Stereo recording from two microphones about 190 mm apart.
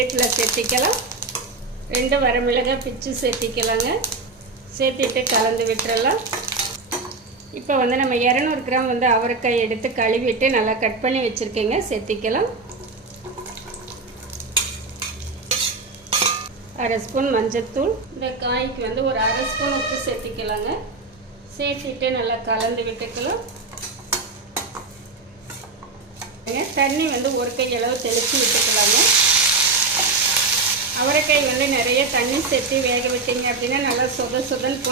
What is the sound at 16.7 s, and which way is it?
A woman's voice, 40° right (ahead or behind).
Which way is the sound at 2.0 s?
55° right (ahead or behind).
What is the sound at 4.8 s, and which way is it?
A woman's voice, 55° right (ahead or behind).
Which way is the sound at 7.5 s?
45° right (ahead or behind).